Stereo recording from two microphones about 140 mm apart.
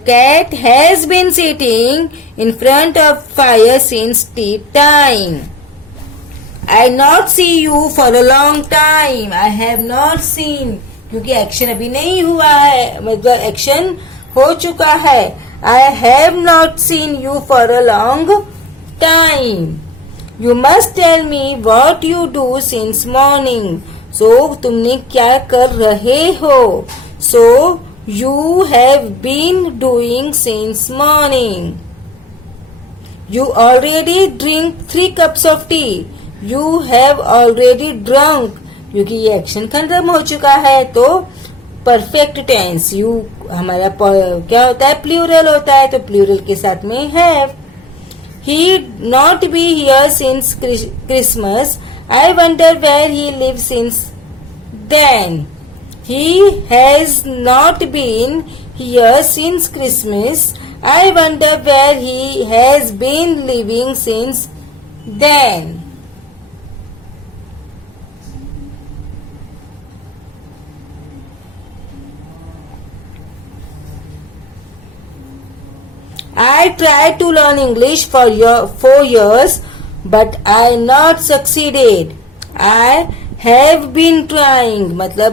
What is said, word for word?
Cat has been sitting in front of fire since tea time. I not see you for a long time. I have not seen, क्योंकि action अभी नहीं हुआ है, मतलब action हो चुका है. I have not seen you for a long time. You must tell me what you do since morning. So तुमने क्या कर रहे हो? So you have been doing since morning. You already drink three cups of tea. You have already drunk. क्योंकि ये action खत्म हो चुका है तो परफेक्ट टेंस यू हमारा क्या होता है, प्लूरल होता है, तो प्लूरल के साथ में have. He not be here since Christmas. I wonder where he lives since then. He has not been here since Christmas. I wonder where he has been living since then. I tried to learn English for your four years, but I not succeeded. I have been trying. मतलब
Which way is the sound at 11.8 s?
65° left (ahead or behind).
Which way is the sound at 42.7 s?
40° left (ahead or behind).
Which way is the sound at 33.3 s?
40° left (ahead or behind).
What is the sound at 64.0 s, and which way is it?
A woman's voice, 35° left (ahead or behind).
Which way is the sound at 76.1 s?
45° left (ahead or behind).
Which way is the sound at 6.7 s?
65° left (ahead or behind).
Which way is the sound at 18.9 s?
40° left (ahead or behind).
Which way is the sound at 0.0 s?
55° left (ahead or behind).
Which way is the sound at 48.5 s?
40° left (ahead or behind).